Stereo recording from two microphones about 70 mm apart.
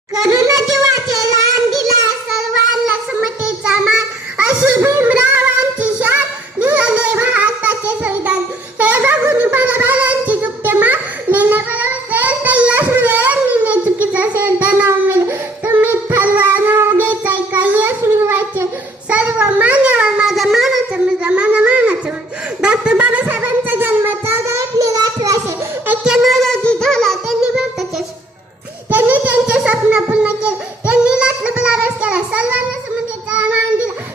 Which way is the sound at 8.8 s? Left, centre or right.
Right.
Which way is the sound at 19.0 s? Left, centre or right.
Centre.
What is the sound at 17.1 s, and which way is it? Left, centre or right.
Child singing, right.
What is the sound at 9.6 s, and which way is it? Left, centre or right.
Child singing, right.